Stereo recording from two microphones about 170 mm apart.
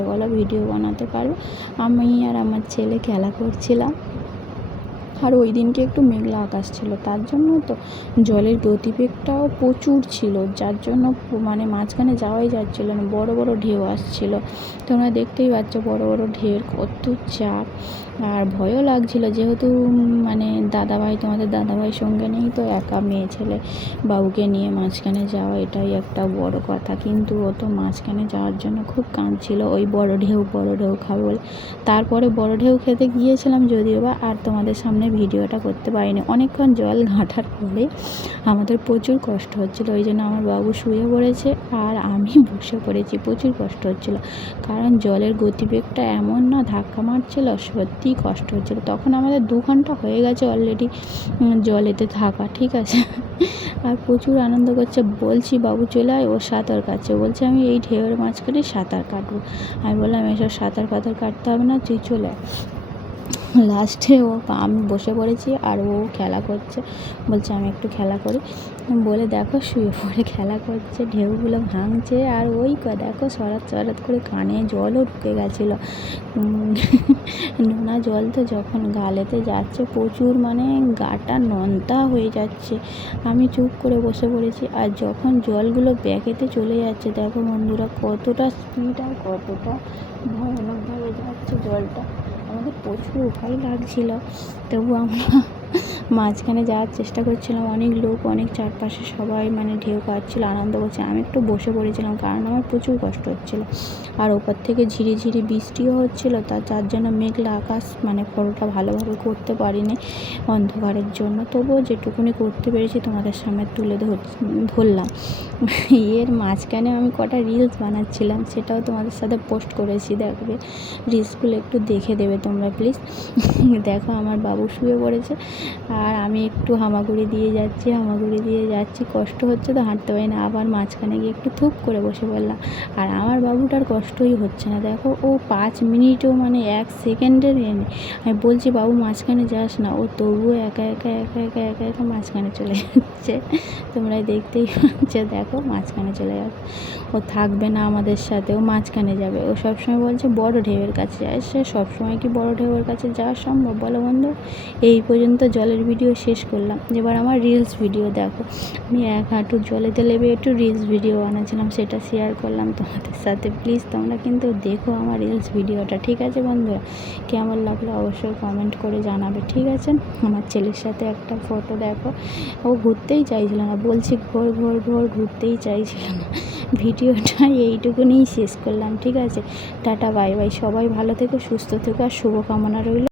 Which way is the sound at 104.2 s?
35° left (ahead or behind).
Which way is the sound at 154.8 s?
30° left (ahead or behind).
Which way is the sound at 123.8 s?
40° left (ahead or behind).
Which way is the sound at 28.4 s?
35° left (ahead or behind).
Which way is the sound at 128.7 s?
35° left (ahead or behind).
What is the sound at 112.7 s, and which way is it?
A woman's voice, 30° left (ahead or behind).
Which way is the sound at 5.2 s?
30° left (ahead or behind).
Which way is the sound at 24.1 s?
30° left (ahead or behind).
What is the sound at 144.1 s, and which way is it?
Speech, 30° left (ahead or behind).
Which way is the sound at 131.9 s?
35° left (ahead or behind).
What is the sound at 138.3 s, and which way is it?
Speech, 30° left (ahead or behind).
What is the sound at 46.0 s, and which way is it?
A woman's voice, 35° left (ahead or behind).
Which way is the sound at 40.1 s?
35° left (ahead or behind).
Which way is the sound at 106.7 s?
30° left (ahead or behind).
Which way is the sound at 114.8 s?
35° left (ahead or behind).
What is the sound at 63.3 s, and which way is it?
A woman's voice, 25° left (ahead or behind).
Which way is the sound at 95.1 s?
25° left (ahead or behind).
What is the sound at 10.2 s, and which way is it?
A woman's voice, 30° left (ahead or behind).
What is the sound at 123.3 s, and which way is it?
Speech, 20° left (ahead or behind).